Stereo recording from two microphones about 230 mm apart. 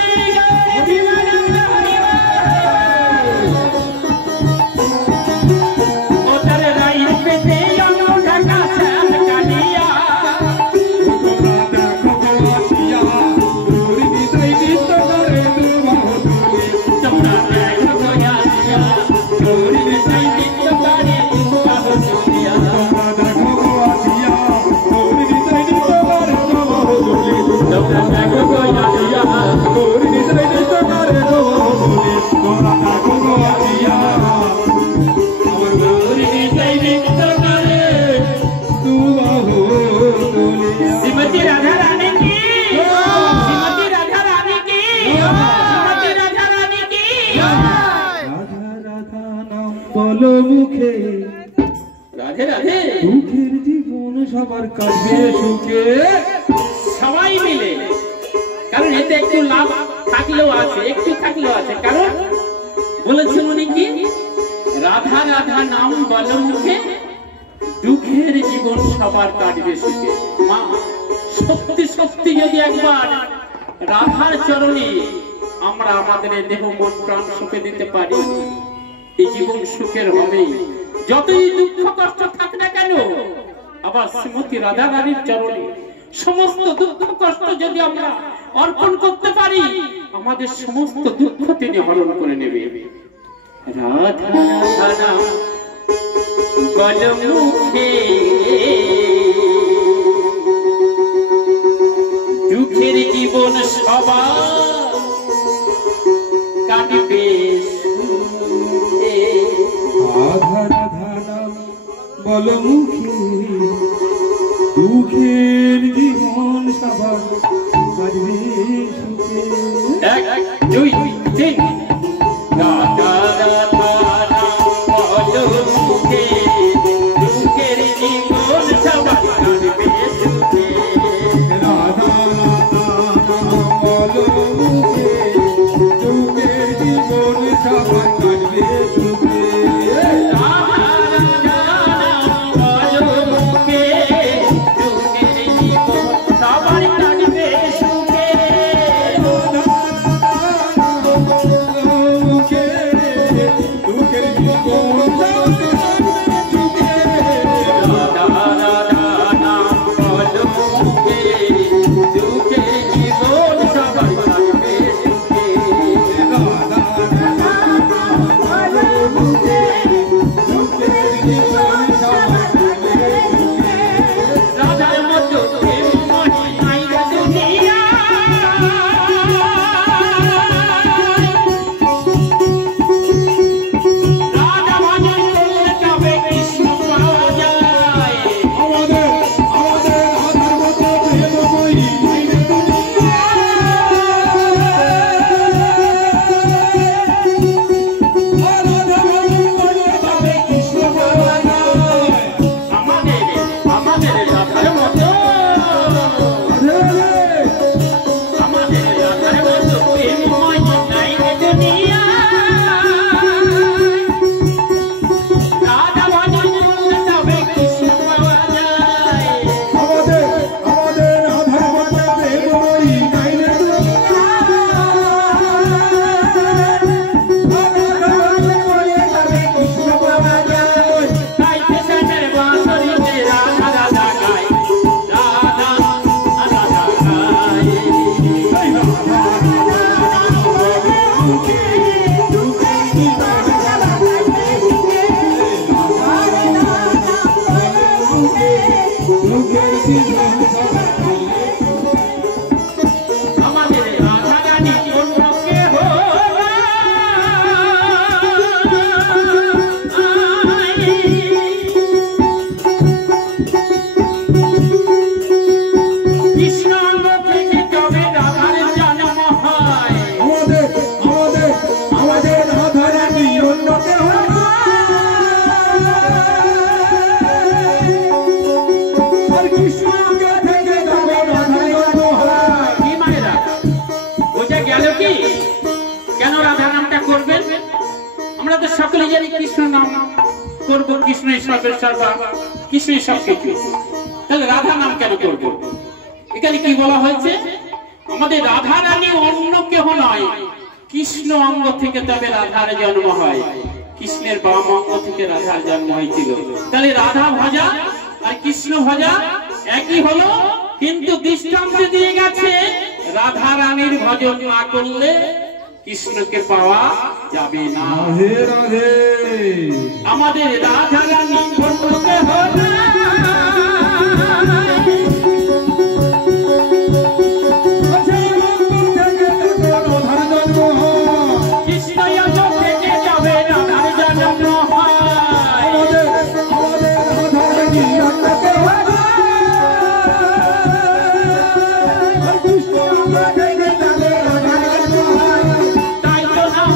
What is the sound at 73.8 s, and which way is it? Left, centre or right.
A man's voice, right.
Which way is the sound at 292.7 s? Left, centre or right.
Right.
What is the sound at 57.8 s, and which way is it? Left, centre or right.
Speech, right.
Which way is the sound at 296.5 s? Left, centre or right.
Right.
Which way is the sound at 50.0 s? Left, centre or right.
Right.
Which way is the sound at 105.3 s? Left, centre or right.
Right.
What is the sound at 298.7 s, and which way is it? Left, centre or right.
A woman's voice, right.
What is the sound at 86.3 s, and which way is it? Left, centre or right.
A man's voice, right.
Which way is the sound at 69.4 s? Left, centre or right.
Right.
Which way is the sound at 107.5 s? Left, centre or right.
Right.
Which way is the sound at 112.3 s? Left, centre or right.
Right.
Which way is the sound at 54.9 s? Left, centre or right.
Right.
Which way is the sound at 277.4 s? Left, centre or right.
Right.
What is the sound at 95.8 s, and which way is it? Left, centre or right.
Music, right.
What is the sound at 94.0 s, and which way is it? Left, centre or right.
Sitar, right.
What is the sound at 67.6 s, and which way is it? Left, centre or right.
Music, right.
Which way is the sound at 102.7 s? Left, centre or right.
Right.